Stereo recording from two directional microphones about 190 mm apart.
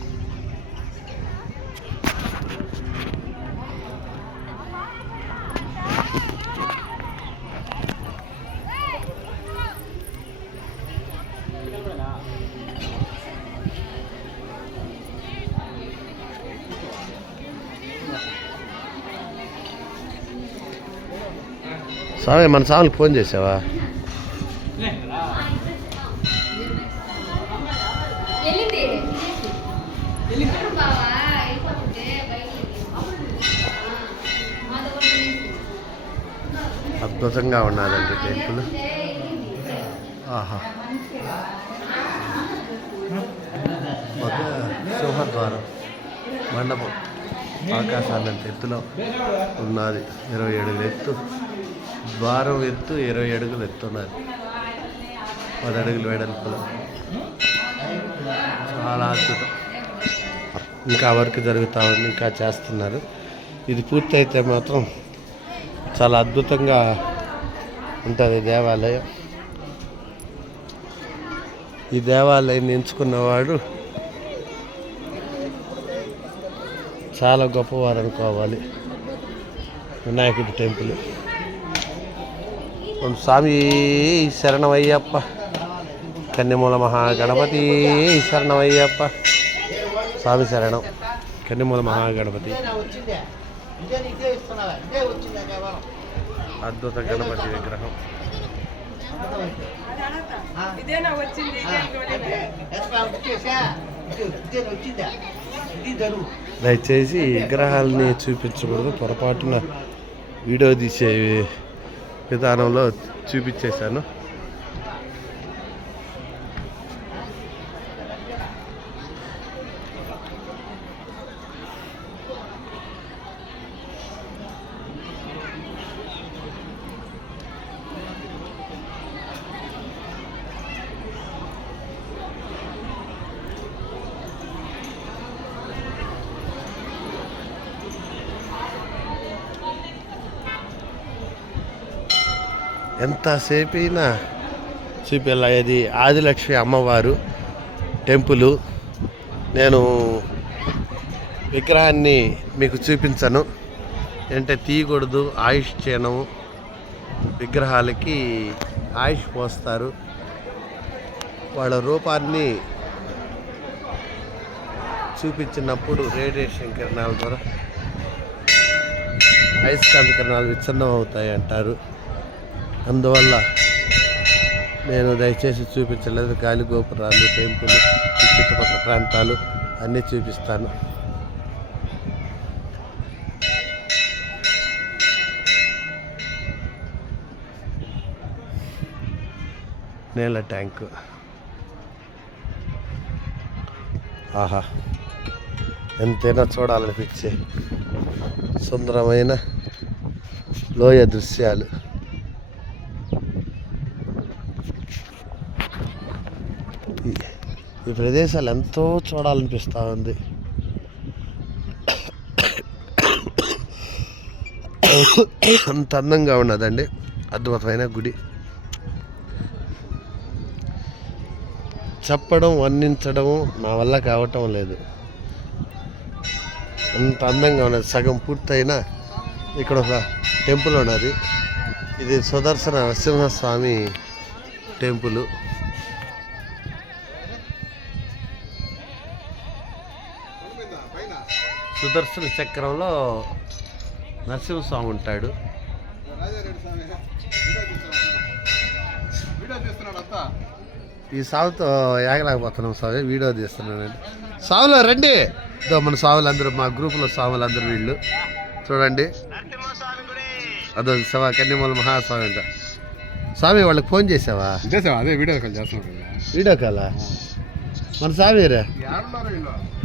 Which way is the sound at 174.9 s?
30° right (ahead or behind).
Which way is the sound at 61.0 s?
30° right (ahead or behind).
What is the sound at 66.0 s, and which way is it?
Speech, 25° right (ahead or behind).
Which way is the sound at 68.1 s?
40° right (ahead or behind).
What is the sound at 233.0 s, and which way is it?
Speech, 20° right (ahead or behind).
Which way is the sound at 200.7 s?
10° right (ahead or behind).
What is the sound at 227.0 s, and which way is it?
Speech, 35° right (ahead or behind).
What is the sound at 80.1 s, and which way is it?
Speech, 40° right (ahead or behind).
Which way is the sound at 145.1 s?
35° right (ahead or behind).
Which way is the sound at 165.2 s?
5° left (ahead or behind).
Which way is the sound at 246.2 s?
60° left (ahead or behind).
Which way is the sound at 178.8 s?
30° right (ahead or behind).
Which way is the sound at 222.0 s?
40° right (ahead or behind).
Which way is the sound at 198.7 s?
20° right (ahead or behind).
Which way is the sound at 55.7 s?
10° right (ahead or behind).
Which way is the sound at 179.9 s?
25° right (ahead or behind).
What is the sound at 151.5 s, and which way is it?
Speech, 40° right (ahead or behind).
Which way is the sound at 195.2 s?
35° right (ahead or behind).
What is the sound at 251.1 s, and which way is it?
A man's voice, 15° right (ahead or behind).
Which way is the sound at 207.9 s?
25° right (ahead or behind).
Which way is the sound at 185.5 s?
60° left (ahead or behind).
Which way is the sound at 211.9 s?
35° right (ahead or behind).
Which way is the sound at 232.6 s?
10° right (ahead or behind).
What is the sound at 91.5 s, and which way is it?
Speech, 30° right (ahead or behind).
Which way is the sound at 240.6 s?
60° left (ahead or behind).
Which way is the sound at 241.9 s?
Centre (ahead or behind).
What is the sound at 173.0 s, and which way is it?
Speech, 30° right (ahead or behind).